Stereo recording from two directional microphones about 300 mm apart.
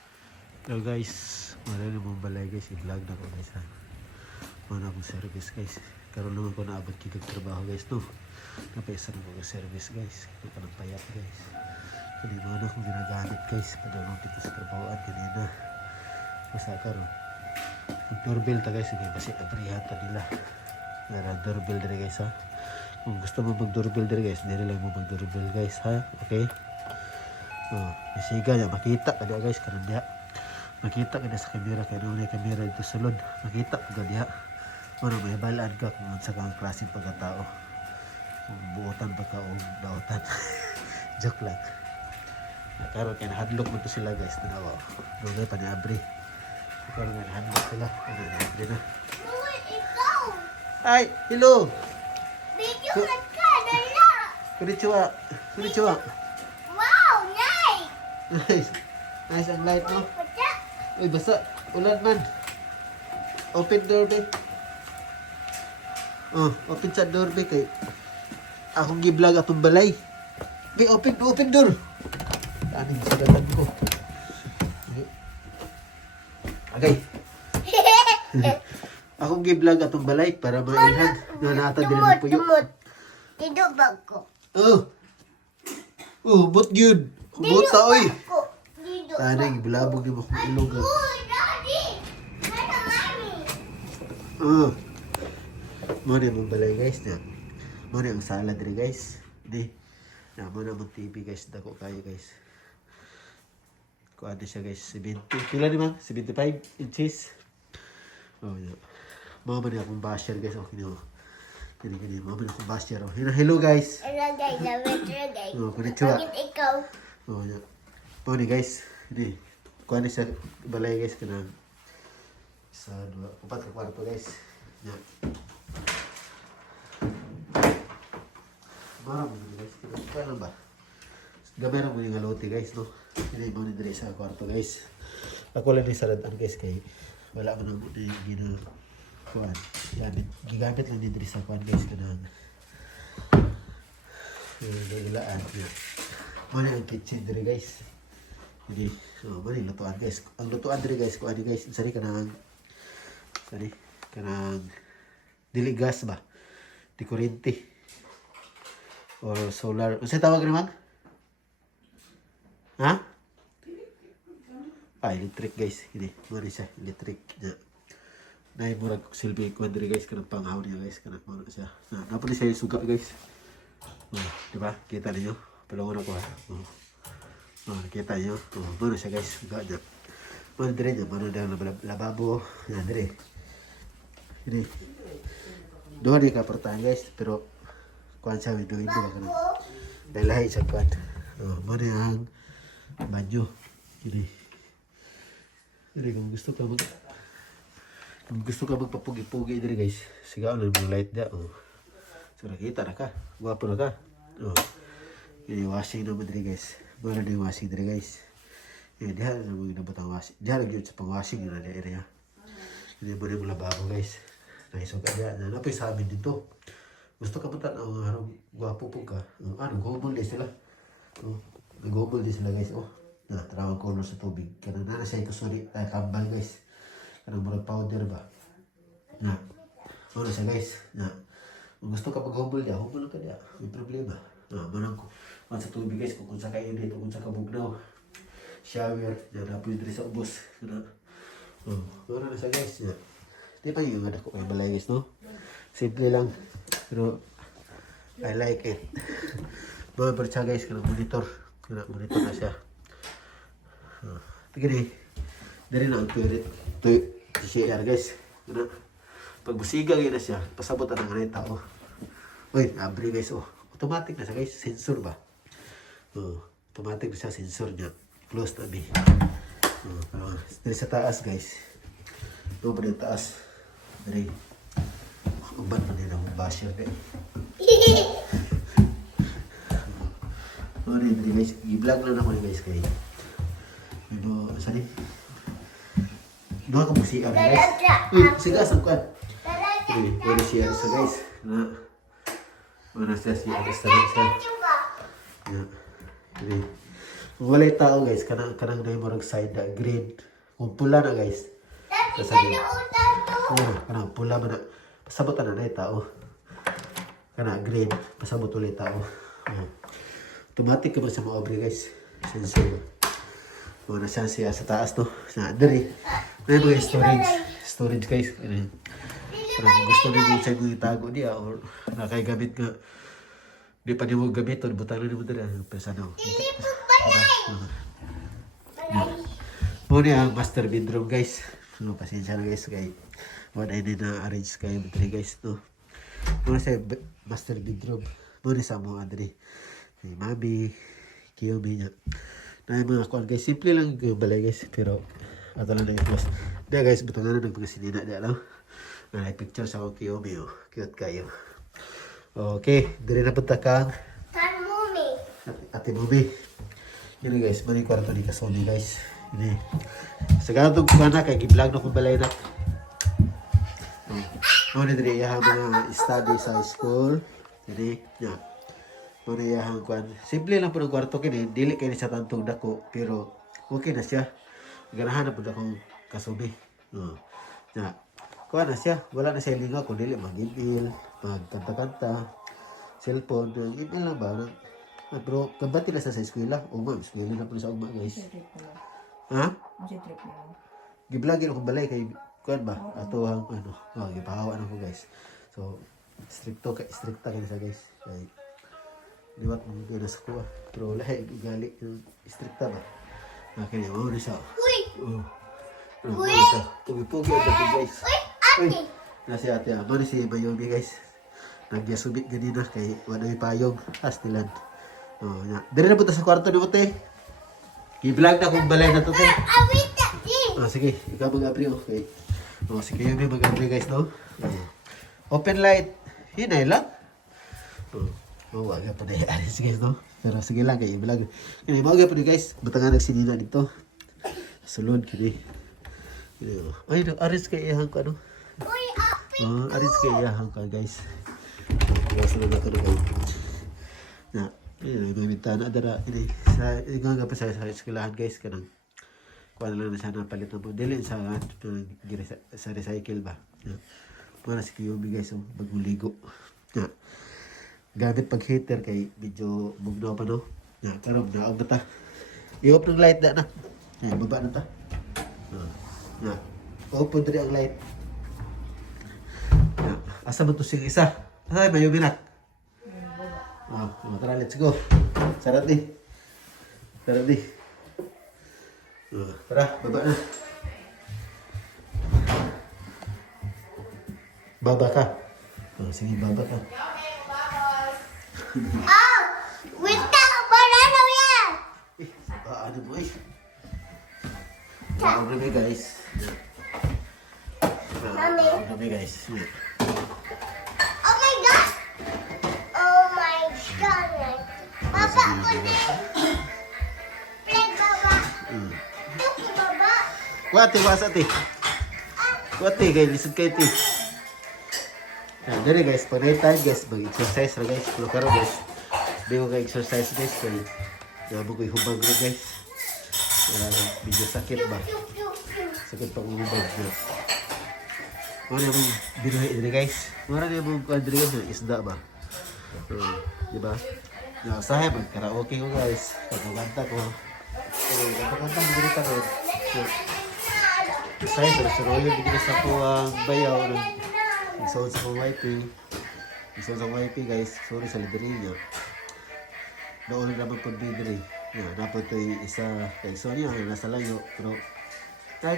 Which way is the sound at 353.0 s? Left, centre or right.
Centre.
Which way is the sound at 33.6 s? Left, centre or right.
Centre.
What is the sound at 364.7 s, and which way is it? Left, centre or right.
Speech, centre.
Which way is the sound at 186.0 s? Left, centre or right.
Centre.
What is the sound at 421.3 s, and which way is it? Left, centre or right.
A man's voice, centre.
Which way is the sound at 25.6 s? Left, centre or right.
Centre.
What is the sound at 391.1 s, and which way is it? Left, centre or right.
Speech, centre.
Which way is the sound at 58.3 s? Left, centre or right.
Centre.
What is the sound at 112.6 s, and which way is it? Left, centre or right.
A child's voice, centre.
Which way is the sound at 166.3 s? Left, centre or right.
Centre.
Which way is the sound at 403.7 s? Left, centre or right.
Centre.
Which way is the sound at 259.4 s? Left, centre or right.
Centre.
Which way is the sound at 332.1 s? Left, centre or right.
Centre.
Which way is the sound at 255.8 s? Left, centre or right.
Centre.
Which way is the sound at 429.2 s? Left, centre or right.
Centre.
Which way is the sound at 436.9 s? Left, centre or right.
Centre.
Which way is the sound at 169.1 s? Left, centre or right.
Centre.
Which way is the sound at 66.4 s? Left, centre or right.
Centre.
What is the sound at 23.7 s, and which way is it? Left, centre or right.
Speech, centre.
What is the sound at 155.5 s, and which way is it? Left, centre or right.
Speech, centre.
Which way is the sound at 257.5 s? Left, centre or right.
Centre.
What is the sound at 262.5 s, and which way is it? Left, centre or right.
Speech, centre.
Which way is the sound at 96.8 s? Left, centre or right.
Centre.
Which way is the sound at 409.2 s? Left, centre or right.
Centre.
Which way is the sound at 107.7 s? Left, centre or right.
Centre.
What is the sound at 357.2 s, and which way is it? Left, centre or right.
Speech, centre.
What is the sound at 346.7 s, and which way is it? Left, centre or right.
Speech, centre.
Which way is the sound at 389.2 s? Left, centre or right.
Centre.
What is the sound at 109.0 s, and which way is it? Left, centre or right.
Speech, centre.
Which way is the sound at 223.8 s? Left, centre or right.
Centre.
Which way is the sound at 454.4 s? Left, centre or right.
Centre.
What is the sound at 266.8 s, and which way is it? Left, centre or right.
Speech, centre.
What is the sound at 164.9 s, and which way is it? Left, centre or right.
Speech, centre.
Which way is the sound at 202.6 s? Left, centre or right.
Centre.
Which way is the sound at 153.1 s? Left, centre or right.
Centre.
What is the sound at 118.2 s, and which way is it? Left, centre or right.
Speech, centre.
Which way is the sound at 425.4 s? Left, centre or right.
Centre.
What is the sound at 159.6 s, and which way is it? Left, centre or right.
Speech, centre.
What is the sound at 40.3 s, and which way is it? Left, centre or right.
Music, centre.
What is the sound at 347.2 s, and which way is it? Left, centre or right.
Speech, centre.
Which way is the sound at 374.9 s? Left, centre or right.
Centre.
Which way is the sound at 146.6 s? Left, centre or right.
Centre.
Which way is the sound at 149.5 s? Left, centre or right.
Centre.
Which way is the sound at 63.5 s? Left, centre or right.
Centre.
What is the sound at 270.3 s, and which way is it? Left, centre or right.
Speech, centre.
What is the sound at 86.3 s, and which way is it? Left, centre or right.
Speech, right.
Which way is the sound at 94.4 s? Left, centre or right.
Centre.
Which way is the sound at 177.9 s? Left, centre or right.
Centre.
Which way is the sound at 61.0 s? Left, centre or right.
Centre.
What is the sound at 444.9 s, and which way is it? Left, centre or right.
Speech, centre.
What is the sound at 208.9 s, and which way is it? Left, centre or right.
Speech, centre.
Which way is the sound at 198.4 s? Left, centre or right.
Centre.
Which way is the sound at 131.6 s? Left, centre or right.
Centre.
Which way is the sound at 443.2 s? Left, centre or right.
Centre.